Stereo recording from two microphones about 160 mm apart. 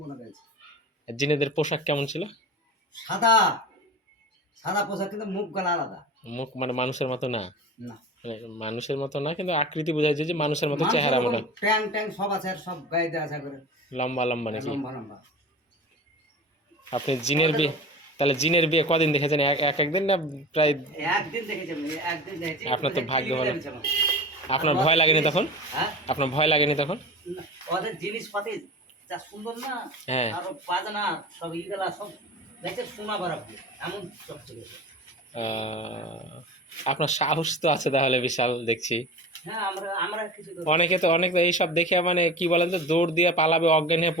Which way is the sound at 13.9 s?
50° left (ahead or behind).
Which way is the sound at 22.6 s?
40° left (ahead or behind).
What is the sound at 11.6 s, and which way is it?
Speech, 30° left (ahead or behind).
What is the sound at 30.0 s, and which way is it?
Speech, 45° left (ahead or behind).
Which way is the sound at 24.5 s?
40° left (ahead or behind).